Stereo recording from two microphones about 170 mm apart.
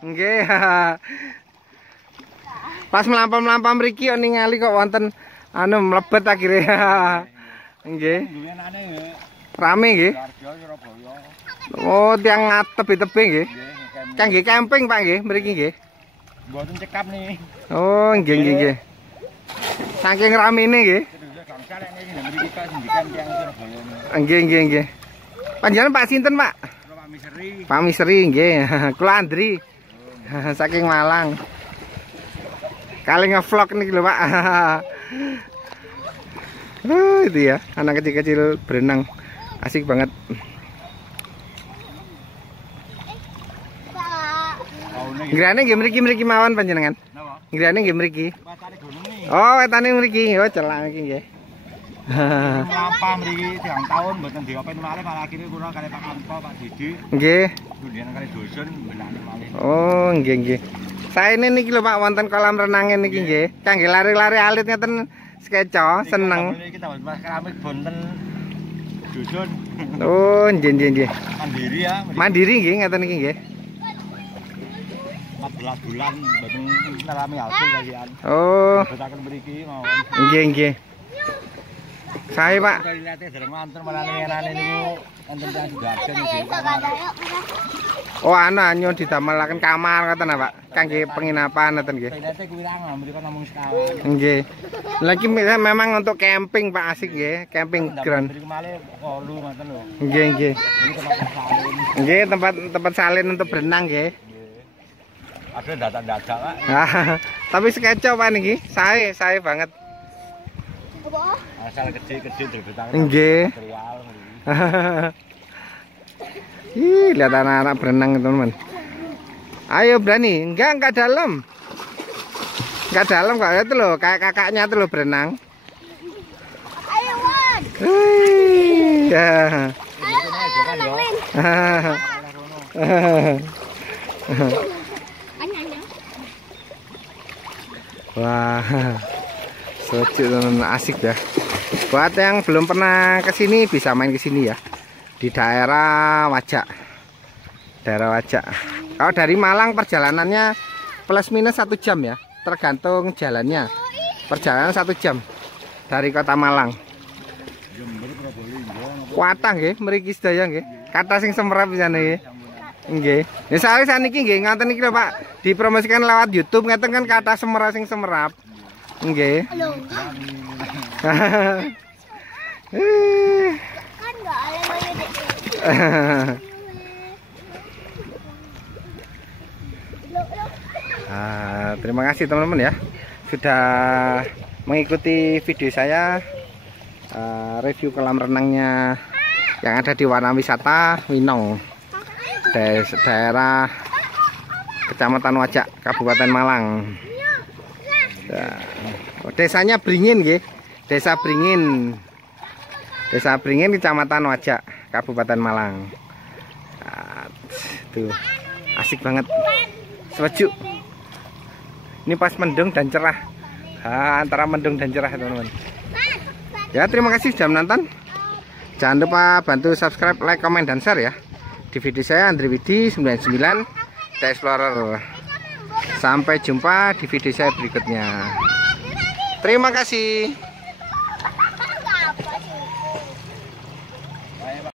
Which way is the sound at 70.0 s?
10° left (ahead or behind).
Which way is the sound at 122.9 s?
15° left (ahead or behind).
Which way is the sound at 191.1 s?
30° left (ahead or behind).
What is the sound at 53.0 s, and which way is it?
Speech, 10° left (ahead or behind).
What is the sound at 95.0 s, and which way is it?
Speech, 25° left (ahead or behind).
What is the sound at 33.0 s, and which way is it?
Speech, 10° left (ahead or behind).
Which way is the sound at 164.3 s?
15° left (ahead or behind).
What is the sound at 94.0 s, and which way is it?
Speech, 30° left (ahead or behind).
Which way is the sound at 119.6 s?
15° left (ahead or behind).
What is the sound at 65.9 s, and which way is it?
Speech, 5° left (ahead or behind).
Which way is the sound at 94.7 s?
40° left (ahead or behind).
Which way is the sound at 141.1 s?
65° right (ahead or behind).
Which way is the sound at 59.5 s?
10° left (ahead or behind).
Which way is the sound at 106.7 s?
10° left (ahead or behind).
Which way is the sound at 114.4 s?
15° left (ahead or behind).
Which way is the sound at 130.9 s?
10° left (ahead or behind).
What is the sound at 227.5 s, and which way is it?
Speech, 10° right (ahead or behind).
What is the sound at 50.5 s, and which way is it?
Speech, 30° left (ahead or behind).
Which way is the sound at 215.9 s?
60° right (ahead or behind).